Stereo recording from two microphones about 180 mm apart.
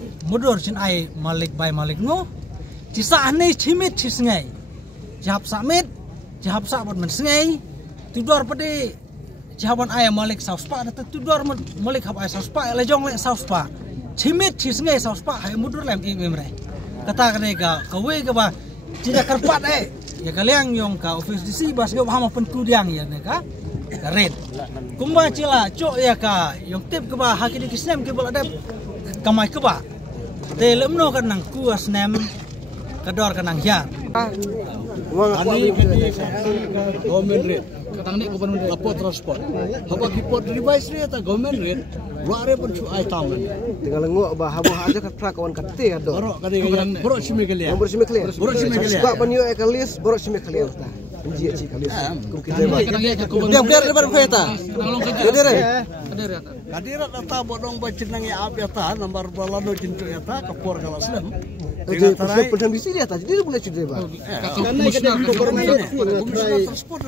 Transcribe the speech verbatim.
mudur chin ai malik by malik no chisa ne chimit chisngai jap samit jap sabot men sngai tudor pade jaban ai malik sauspa da tudor malik hab ai sauspa le jong le sauspa chimit chisngai sauspa hai mudur lem im im re kata kane ka kawe ka ba tidak kerpat eh ya kalian yang ka office di si bas ga hama pentu diang ya ne ka red kumba cila cok ya ka yang tip ke ba hakini kisnem ke bal ada kamai ke ba te lemno kan nang ku asnem kador kan nang ya ani kini government red katang ni government lapor transport haba kipot device re ta government red ware pun su ai taman tinggal ngok ba habo aja kat kawan kate ado borok kade borok simi kalian borok simi kalian borok simi kalian sebab banyo ekalis borok simi kalian ta ji ji kalis ku kita ba dia dia lebar feta dia re kadir kadir ta bodong ba cenang ya ap ya ta nomor balano cintu ya ta kapor kala slam jadi pesan bisi dia ta jadi boleh cerita ba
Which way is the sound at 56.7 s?
15° right (ahead or behind).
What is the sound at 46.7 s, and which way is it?
A man's voice, 40° right (ahead or behind).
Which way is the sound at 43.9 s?
20° left (ahead or behind).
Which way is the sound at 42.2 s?
20° right (ahead or behind).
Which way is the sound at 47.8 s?
15° left (ahead or behind).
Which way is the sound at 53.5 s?
25° left (ahead or behind).